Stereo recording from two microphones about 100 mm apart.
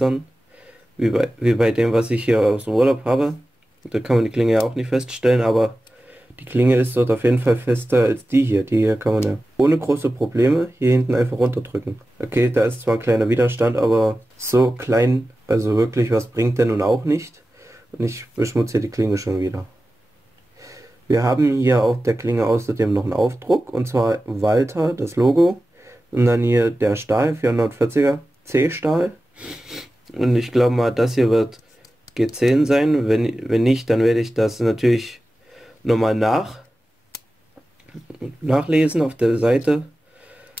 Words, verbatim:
dann, wie bei, wie bei dem, was ich hier aus dem Urlaub habe. Da kann man die Klinge ja auch nicht feststellen, aber die Klinge ist dort auf jeden Fall fester als die hier. Die hier kann man ja ohne große Probleme hier hinten einfach runterdrücken. Okay, da ist zwar ein kleiner Widerstand, aber so klein, also wirklich was bringt der nun auch nicht. Und ich beschmutze hier die Klinge schon wieder. Wir haben hier auf der Klinge außerdem noch einen Aufdruck, und zwar Walther, das Logo. Und dann hier der Stahl, vierhundertvierziger C-Stahl. Und ich glaube mal, das hier wird G zehn sein. Wenn, wenn nicht, dann werde ich das natürlich nochmal nach nachlesen auf der Seite.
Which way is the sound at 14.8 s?
30° right (ahead or behind).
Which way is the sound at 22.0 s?
30° right (ahead or behind).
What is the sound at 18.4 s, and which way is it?
Speech, 30° right (ahead or behind).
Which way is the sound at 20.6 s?
35° right (ahead or behind).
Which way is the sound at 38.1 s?
10° right (ahead or behind).